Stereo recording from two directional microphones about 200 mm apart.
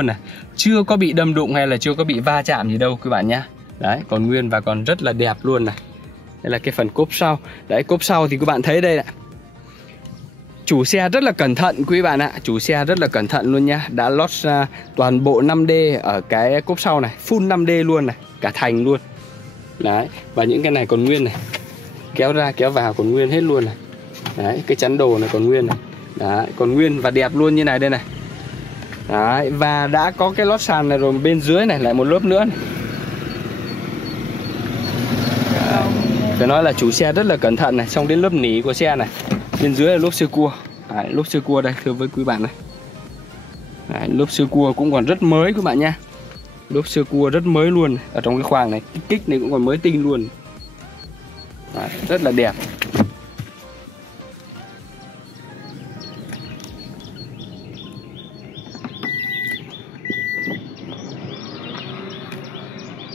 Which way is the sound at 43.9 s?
Centre (ahead or behind).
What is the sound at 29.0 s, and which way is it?
Speech, 10° left (ahead or behind).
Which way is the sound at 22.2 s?
10° left (ahead or behind).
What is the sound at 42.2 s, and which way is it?
Speech, 5° right (ahead or behind).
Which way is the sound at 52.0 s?
10° left (ahead or behind).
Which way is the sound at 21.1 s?
30° left (ahead or behind).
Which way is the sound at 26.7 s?
5° left (ahead or behind).